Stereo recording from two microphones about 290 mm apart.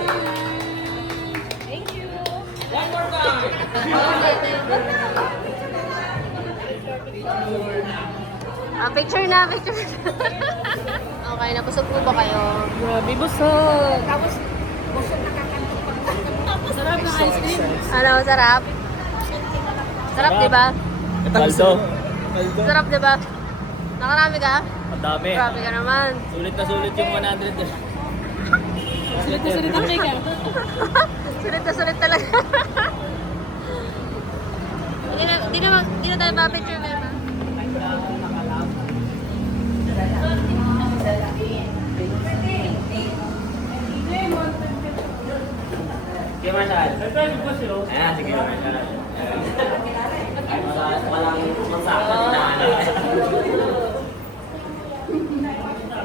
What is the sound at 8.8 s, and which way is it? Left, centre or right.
A woman's voice, centre.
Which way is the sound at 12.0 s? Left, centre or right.
Centre.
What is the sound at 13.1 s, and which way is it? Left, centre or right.
A woman's voice, centre.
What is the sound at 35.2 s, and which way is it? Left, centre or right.
Speech, left.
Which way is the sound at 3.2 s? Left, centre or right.
Right.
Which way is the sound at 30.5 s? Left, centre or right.
Centre.